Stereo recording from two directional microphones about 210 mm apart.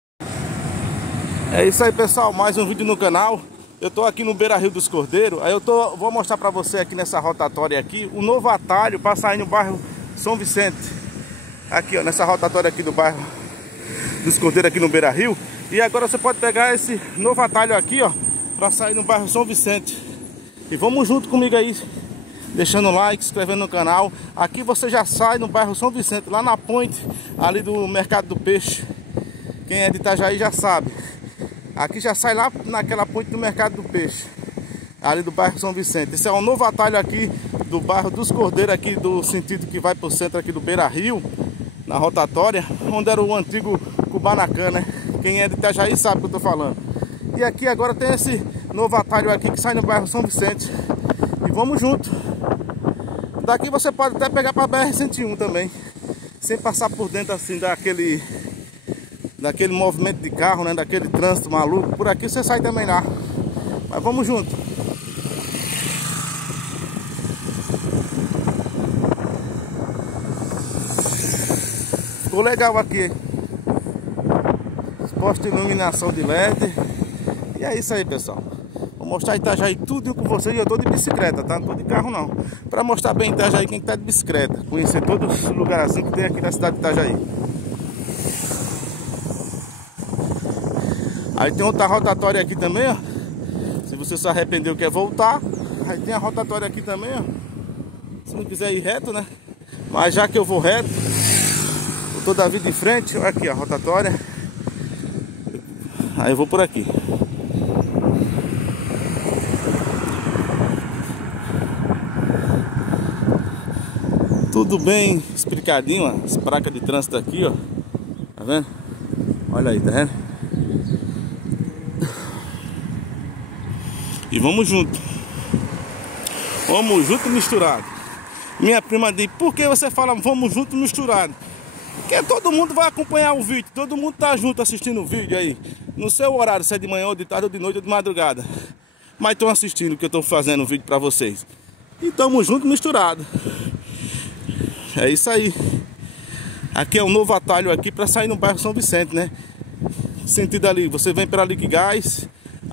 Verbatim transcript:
É isso aí, pessoal, mais um vídeo no canal. Eu tô aqui no Beira Rio dos Cordeiros. Aí eu tô, vou mostrar pra você aqui nessa rotatória aqui o novo atalho para sair no bairro São Vicente. Aqui, ó, nessa rotatória aqui do bairro dos Cordeiros aqui no Beira Rio. E agora você pode pegar esse novo atalho aqui, ó, para sair no bairro São Vicente. E vamos junto comigo aí, deixando o like, se inscrevendo no canal. Aqui você já sai no bairro São Vicente, lá na ponte ali do Mercado do Peixe. Quem é de Itajaí já sabe. Aqui já sai lá naquela ponte do Mercado do Peixe, ali do bairro São Vicente. Esse é um novo atalho aqui do bairro dos Cordeiros, aqui do sentido que vai para o centro aqui do Beira Rio, na rotatória, onde era o antigo Kubanacan, né? Quem é de Itajaí sabe o que eu tô falando. E aqui agora tem esse novo atalho aqui que sai no bairro São Vicente. E vamos junto. Daqui você pode até pegar para a B R cento e um também, sem passar por dentro assim daquele... daquele movimento de carro, né? Daquele trânsito maluco. Por aqui você sai também lá. Mas vamos junto. Ficou legal aqui. Posto de iluminação de L E D. E é isso aí, pessoal. Vou mostrar Itajaí tudo com vocês. Eu tô de bicicleta, tá? Não tô de carro não. Pra mostrar bem Itajaí quem tá de bicicleta. Conhecer todos os lugares assim que tem aqui na cidade de Itajaí. Aí tem outra rotatória aqui também, ó. Se você se arrependeu e quer voltar. Aí tem a rotatória aqui também, ó. Se não quiser ir reto, né? Mas já que eu vou reto, eu tô da vida de frente. Olha aqui a rotatória. Aí eu vou por aqui. Tudo bem explicadinho, ó. As placas de trânsito aqui, ó. Tá vendo? Olha aí, tá vendo? E vamos junto. Vamos junto misturado. Minha prima diz, por que você fala vamos junto misturado? Porque todo mundo vai acompanhar o vídeo. Todo mundo tá junto assistindo o vídeo aí. No seu horário, se é de manhã, ou de tarde, ou de noite, ou de madrugada. Mas estão assistindo que eu tô fazendo o vídeo pra vocês. E tamo junto misturado. É isso aí. Aqui é um novo atalho aqui pra sair no bairro São Vicente, né? Sentido ali, você vem pela Liquigás.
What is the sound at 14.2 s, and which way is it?
Speech, 15° left (ahead or behind).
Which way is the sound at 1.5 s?
5° left (ahead or behind).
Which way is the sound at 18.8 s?
40° left (ahead or behind).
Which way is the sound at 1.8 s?
20° left (ahead or behind).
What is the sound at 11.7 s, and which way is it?
Speech, 15° left (ahead or behind).